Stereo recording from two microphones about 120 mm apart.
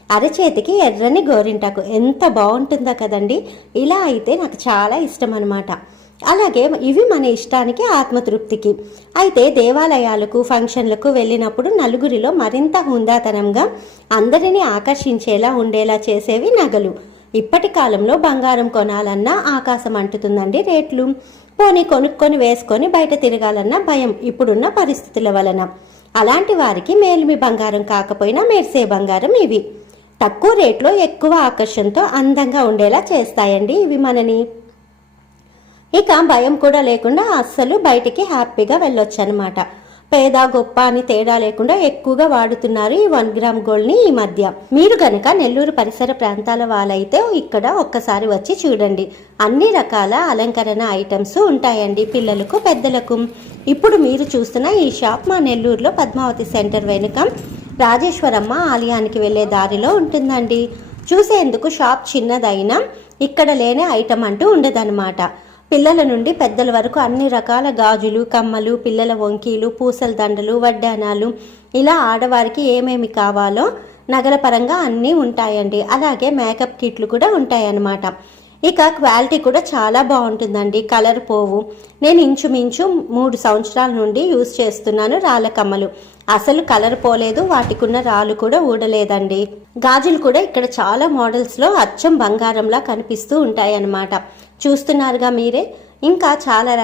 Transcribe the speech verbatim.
అరచేతికి ఎర్రని గోరింటాకు ఎంత బాగుంటుందో కదండి. ఇలా అయితే నాకు చాలా ఇష్టం అనమాట. అలాగే ఇవి మన ఇష్టానికి, ఆత్మతృప్తికి. అయితే దేవాలయాలకు, ఫంక్షన్లకు వెళ్ళినప్పుడు నలుగురిలో మరింత హుందాతనంగా అందరినీ ఆకర్షించేలా ఉండేలా చేసేవి నగలు. ఇప్పటి కాలంలో బంగారం కొనాలన్నా ఆకాశం అంటుతుందండి రేట్లు. పోనీ కొనుక్కొని వేసుకొని బయట తిరగాలన్నా భయం ఇప్పుడున్న పరిస్థితుల వలన. అలాంటి వారికి మేలిమి బంగారం కాకపోయినా మెరిసే బంగారం ఇవి. తక్కువ రేట్లో ఎక్కువ ఆకర్షణతో అందంగా ఉండేలా చేస్తాయండి ఇవి మనని. ఇక భయం కూడా లేకుండా అస్సలు బయటికి హ్యాపీగా వెళ్ళొచ్చు అనమాట. పేద గొప్ప అని తేడా లేకుండా ఎక్కువగా వాడుతున్నారు ఈ వన్ గ్రామ్ గోల్డ్ని ఈ మధ్య. మీరు గనక నెల్లూరు పరిసర ప్రాంతాల వాళ్ళైతే ఇక్కడ ఒక్కసారి వచ్చి చూడండి. అన్ని రకాల అలంకరణ ఐటమ్స్ ఉంటాయండి పిల్లలకు, పెద్దలకు. ఇప్పుడు మీరు చూస్తున్న ఈ షాప్ మా నెల్లూరులో పద్మావతి సెంటర్ వెనుక రాజేశ్వరమ్మ ఆలయానికి వెళ్ళే దారిలో ఉంటుందండి. చూసేందుకు షాప్ చిన్నదైనా ఇక్కడ లేని ఐటమ్ అంటూ ఉండదన్నమాట. పిల్లల నుండి పెద్దల వరకు అన్ని రకాల గాజులు, కమ్మలు, పిల్లల వంకీలు, పూసల దండలు, వడ్డానాలు, ఇలా ఆడవారికి ఏమేమి కావాలో నగల పరంగా అన్నీ ఉంటాయండి. అలాగే మేకప్ కిట్లు కూడా ఉంటాయన్నమాట. ఇక క్వాలిటీ కూడా చాలా బాగుంటుందండి, కలర్ పోవు. నేను ఇంచుమించు మూడు సంవత్సరాల నుండి యూజ్ చేస్తున్నాను రాళ్ళ కమ్మలు. అసలు కలర్ పోలేదు, వాటికున్న రాళ్ళు కూడా ఊడలేదండి. గాజులు కూడా ఇక్కడ చాలా మోడల్స్లో అచ్చం బంగారంలా కనిపిస్తూ ఉంటాయన్నమాట. చూస్తున్నారుగా మీరే. ఇంకా చాలా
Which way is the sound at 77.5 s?
35° left (ahead or behind).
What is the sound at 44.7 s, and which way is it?
A woman's voice, 30° left (ahead or behind).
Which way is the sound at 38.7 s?
45° left (ahead or behind).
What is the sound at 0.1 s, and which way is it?
A woman's voice, 40° left (ahead or behind).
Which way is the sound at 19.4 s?
45° left (ahead or behind).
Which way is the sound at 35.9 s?
40° left (ahead or behind).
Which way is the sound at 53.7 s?
20° left (ahead or behind).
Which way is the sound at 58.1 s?
25° left (ahead or behind).